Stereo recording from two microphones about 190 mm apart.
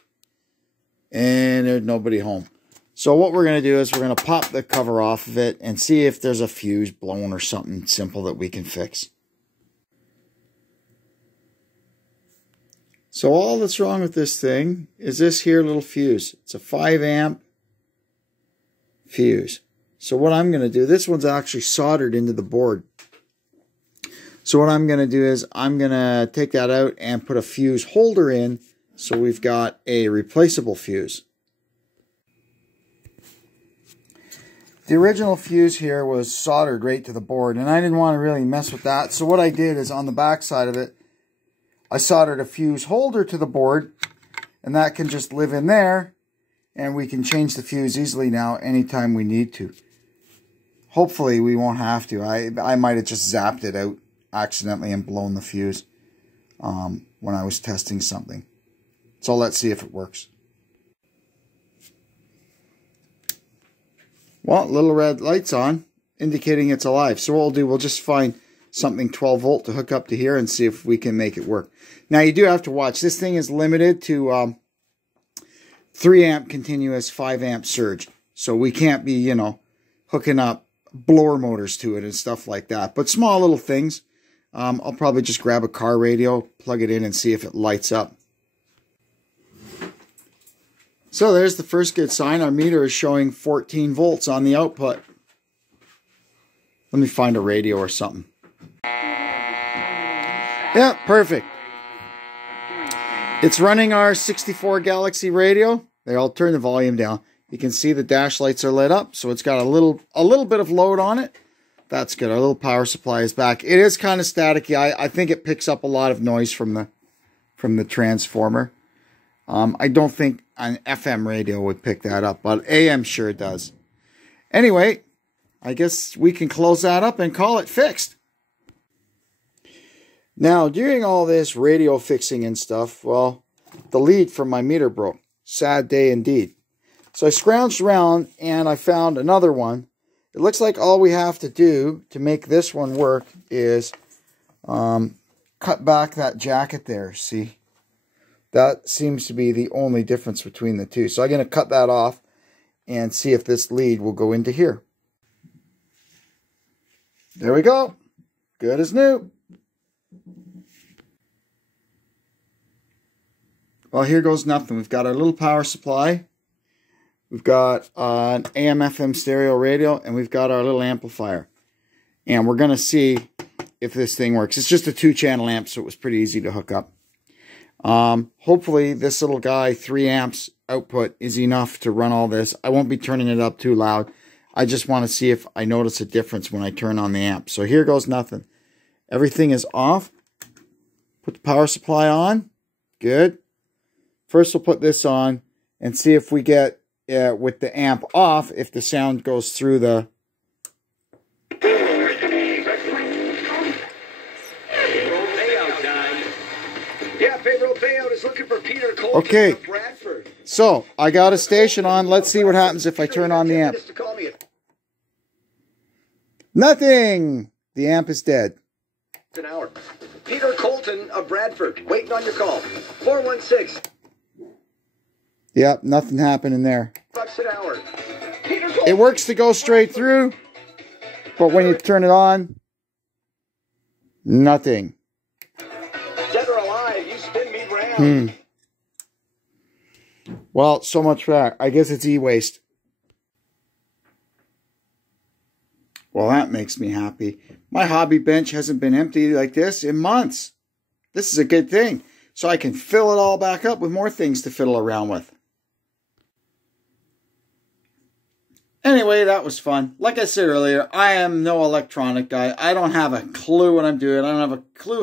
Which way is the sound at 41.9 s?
5° left (ahead or behind).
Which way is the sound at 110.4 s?
Centre (ahead or behind).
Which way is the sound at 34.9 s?
Centre (ahead or behind).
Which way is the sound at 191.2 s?
Centre (ahead or behind).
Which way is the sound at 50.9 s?
Centre (ahead or behind).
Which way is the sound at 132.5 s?
Centre (ahead or behind).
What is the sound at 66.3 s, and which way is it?
Speech, centre (ahead or behind).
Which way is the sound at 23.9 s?
5° left (ahead or behind).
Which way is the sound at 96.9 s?
5° left (ahead or behind).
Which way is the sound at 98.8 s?
40° left (ahead or behind).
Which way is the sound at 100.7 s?
5° left (ahead or behind).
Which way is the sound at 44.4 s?
Centre (ahead or behind).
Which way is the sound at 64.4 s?
Centre (ahead or behind).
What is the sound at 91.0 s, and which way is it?
Speech, centre (ahead or behind).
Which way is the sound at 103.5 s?
5° left (ahead or behind).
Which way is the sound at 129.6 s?
Centre (ahead or behind).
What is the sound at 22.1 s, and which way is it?
Speech, centre (ahead or behind).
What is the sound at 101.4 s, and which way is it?
Electric shaver, 35° left (ahead or behind).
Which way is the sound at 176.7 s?
10° left (ahead or behind).